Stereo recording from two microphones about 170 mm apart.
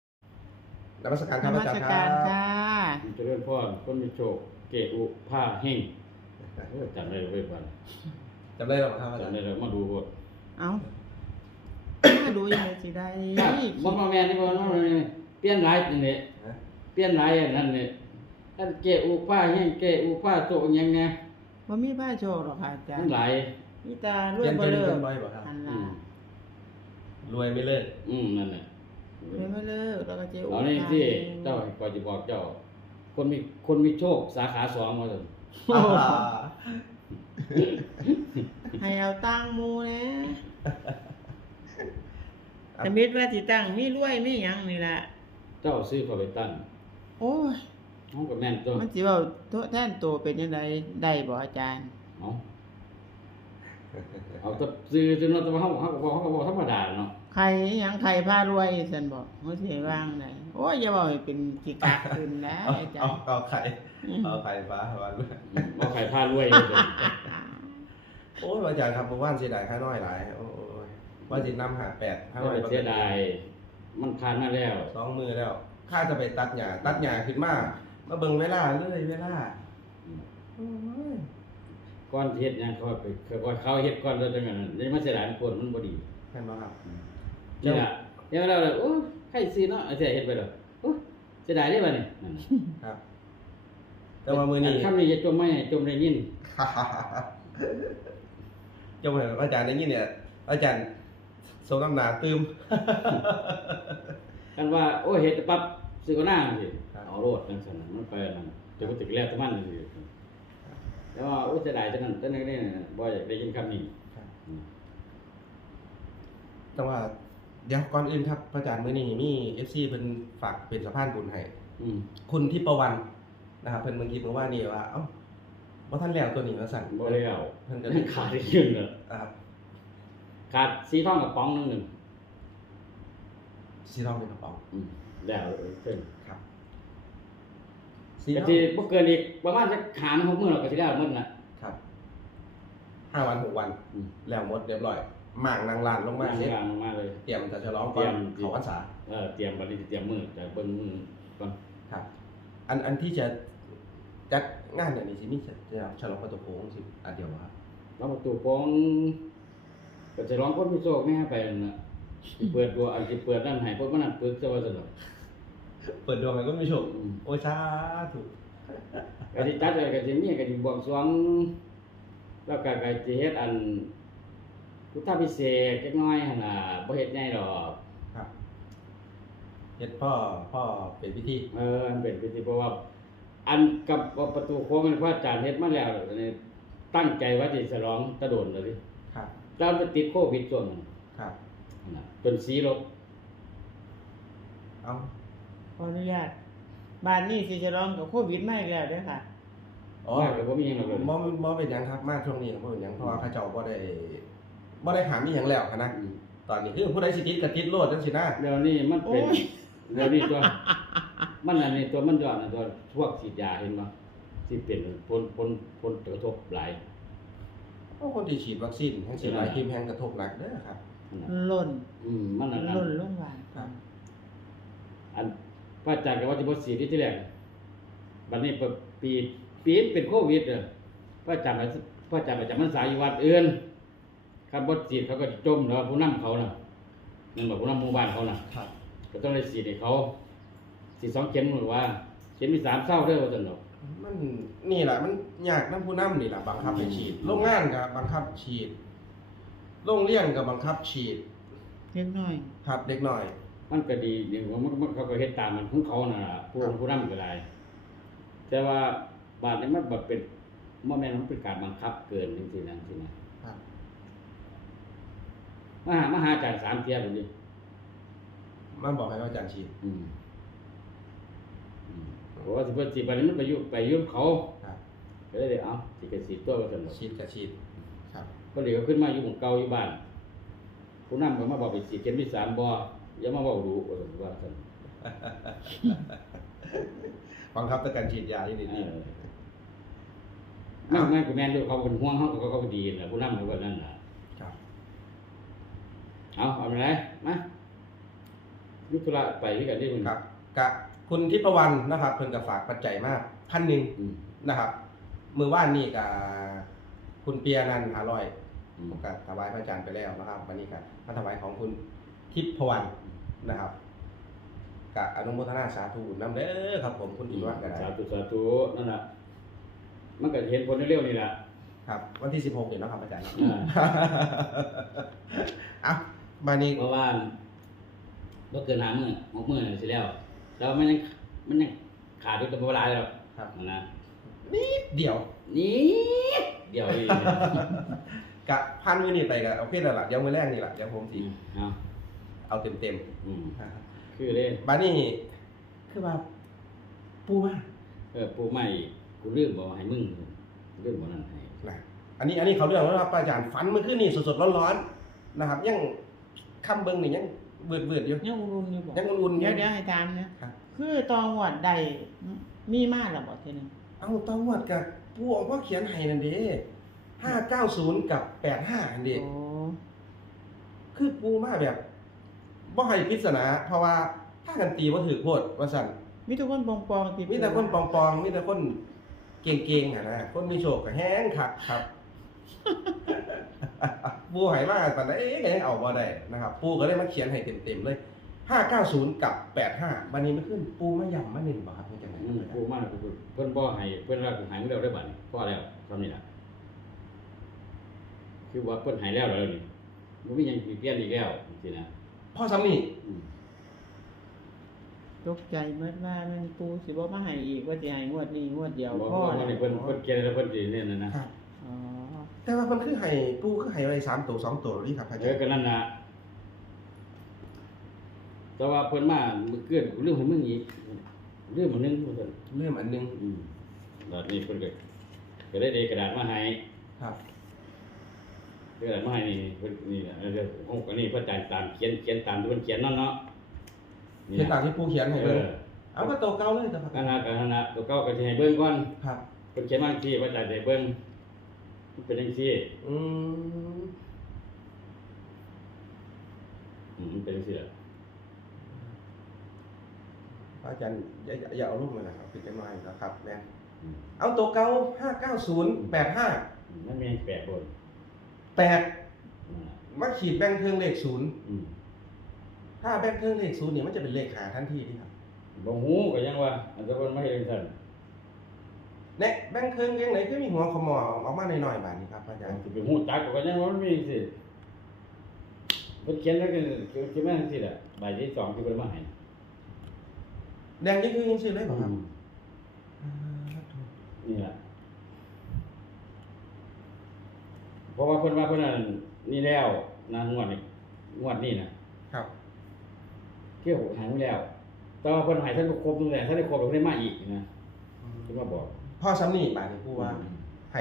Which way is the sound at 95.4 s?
70° left (ahead or behind).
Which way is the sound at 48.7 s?
25° right (ahead or behind).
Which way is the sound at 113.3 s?
75° left (ahead or behind).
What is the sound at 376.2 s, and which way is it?
A man's voice, 25° right (ahead or behind).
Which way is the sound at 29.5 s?
25° right (ahead or behind).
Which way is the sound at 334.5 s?
30° left (ahead or behind).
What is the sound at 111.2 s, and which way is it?
A man's voice, 75° left (ahead or behind).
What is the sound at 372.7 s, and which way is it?
Speech, 30° left (ahead or behind).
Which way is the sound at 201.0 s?
30° left (ahead or behind).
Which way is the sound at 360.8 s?
25° right (ahead or behind).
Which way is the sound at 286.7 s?
25° left (ahead or behind).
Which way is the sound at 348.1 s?
80° left.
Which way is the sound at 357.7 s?
30° left (ahead or behind).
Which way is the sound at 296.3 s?
70° left (ahead or behind).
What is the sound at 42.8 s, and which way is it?
Speech, 55° right (ahead or behind).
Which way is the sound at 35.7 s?
30° right (ahead or behind).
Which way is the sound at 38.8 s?
25° right (ahead or behind).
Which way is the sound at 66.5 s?
30° right (ahead or behind).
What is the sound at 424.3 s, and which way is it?
Speech, 90° left.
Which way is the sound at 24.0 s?
30° right (ahead or behind).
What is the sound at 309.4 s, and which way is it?
Speech, 30° left (ahead or behind).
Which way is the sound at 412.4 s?
20° left (ahead or behind).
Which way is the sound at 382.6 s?
45° right (ahead or behind).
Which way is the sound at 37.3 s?
25° left (ahead or behind).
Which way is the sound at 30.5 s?
70° left (ahead or behind).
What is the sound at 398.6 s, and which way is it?
A man's voice, 70° left (ahead or behind).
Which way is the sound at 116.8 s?
30° left (ahead or behind).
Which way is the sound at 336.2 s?
70° left (ahead or behind).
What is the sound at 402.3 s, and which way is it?
Speech, 30° left (ahead or behind).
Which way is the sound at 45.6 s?
70° left (ahead or behind).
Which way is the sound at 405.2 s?
30° right (ahead or behind).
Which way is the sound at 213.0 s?
75° left (ahead or behind).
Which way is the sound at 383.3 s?
25° left (ahead or behind).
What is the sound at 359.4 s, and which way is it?
A woman's voice, 40° right (ahead or behind).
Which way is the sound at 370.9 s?
30° left (ahead or behind).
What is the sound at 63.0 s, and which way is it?
A man's voice, 30° left (ahead or behind).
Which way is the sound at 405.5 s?
25° right (ahead or behind).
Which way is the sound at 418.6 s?
70° left (ahead or behind).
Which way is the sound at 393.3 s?
75° left (ahead or behind).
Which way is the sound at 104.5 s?
75° left (ahead or behind).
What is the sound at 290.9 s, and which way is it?
A man's voice, 75° left (ahead or behind).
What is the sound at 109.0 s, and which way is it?
A man's voice, 75° left (ahead or behind).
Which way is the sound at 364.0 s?
25° left (ahead or behind).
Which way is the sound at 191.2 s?
30° left (ahead or behind).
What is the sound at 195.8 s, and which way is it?
A man's voice, 30° right (ahead or behind).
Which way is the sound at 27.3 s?
25° left (ahead or behind).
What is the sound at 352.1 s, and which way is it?
A man's voice, 30° left (ahead or behind).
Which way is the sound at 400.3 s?
75° left (ahead or behind).